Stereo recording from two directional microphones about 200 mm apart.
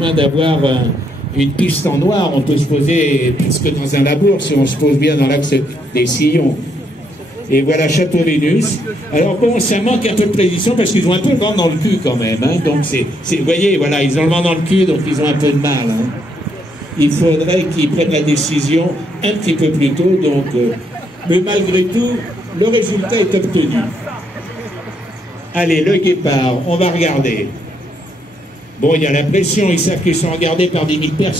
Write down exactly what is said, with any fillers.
D'avoir une piste en noir, on peut se poser presque dans un labour si on se pose bien dans l'axe des sillons. Et voilà Château Vénus. Alors bon, ça manque un peu de précision parce qu'ils ont un peu le vent dans le cul quand même. Hein. Donc c'est, vous voyez, voilà, ils ont le vent dans le cul, donc ils ont un peu de mal. Hein. Il faudrait qu'ils prennent la décision un petit peu plus tôt. Donc, euh, mais malgré tout, le résultat est obtenu. Allez, le guépard, on va regarder. Bon, il y a la pression, ils savent qu'ils sont regardés par dix mille personnes.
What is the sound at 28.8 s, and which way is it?
A man's voice, 40° left (ahead or behind).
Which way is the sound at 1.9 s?
15° left (ahead or behind).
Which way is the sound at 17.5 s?
30° right (ahead or behind).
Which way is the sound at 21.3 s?
20° right (ahead or behind).